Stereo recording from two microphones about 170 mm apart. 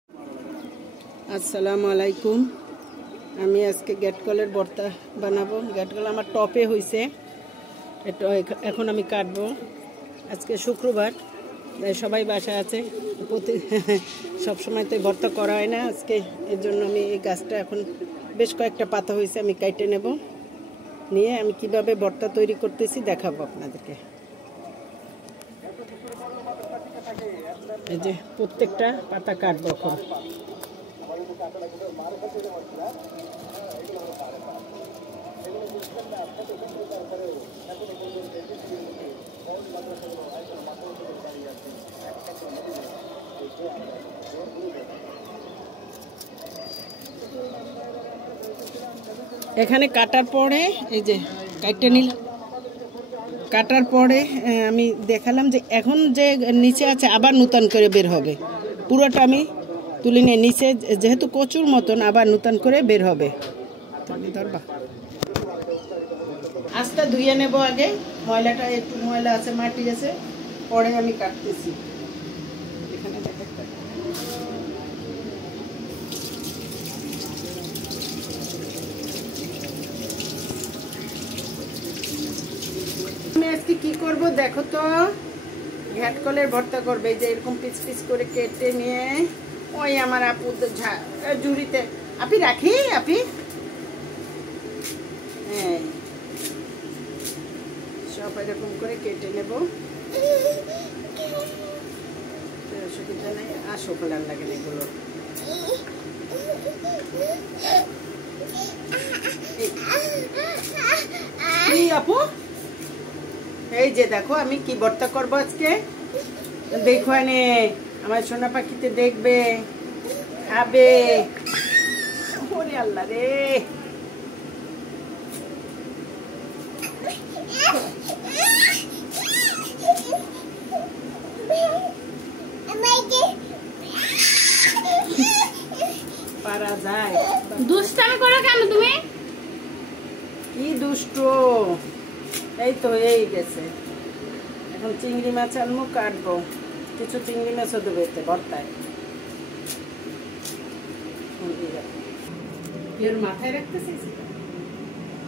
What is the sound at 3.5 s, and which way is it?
Speech, 5° right (ahead or behind).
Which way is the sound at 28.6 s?
90° right.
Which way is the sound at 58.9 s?
45° right (ahead or behind).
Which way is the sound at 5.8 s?
5° right (ahead or behind).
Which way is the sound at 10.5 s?
10° right (ahead or behind).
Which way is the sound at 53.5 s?
60° right (ahead or behind).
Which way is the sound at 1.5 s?
Centre (ahead or behind).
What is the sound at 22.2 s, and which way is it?
Speech, 10° right (ahead or behind).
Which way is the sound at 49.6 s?
80° right.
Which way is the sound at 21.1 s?
10° right (ahead or behind).